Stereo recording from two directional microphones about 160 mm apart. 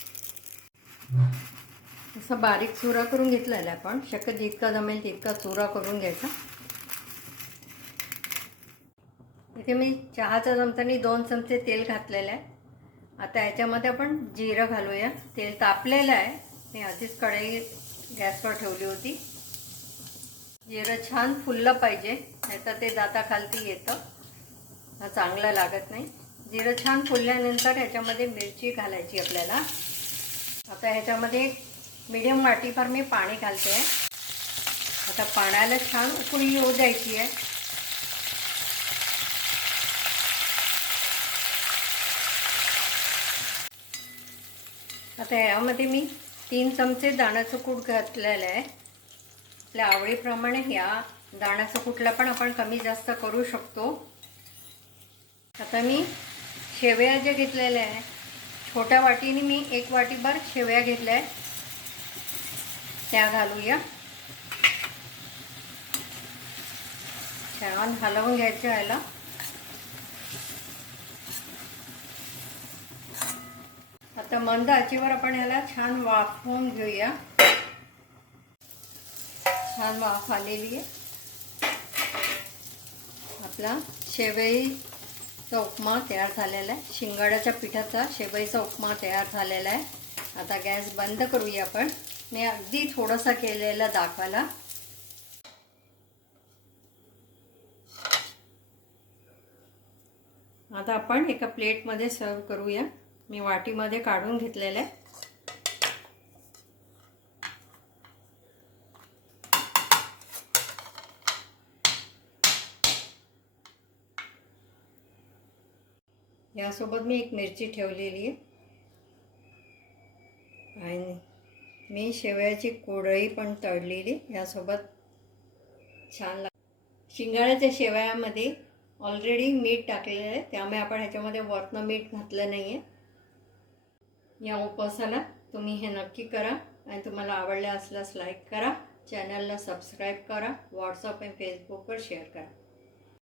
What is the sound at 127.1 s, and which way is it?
A woman's voice, 45° left (ahead or behind).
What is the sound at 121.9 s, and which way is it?
A woman's voice, 50° left (ahead or behind).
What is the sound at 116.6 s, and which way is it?
A woman's voice, 50° left (ahead or behind).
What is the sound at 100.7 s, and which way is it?
A woman's voice, 45° left (ahead or behind).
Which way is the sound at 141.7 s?
55° left (ahead or behind).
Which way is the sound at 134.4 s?
45° left (ahead or behind).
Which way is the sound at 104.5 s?
40° left (ahead or behind).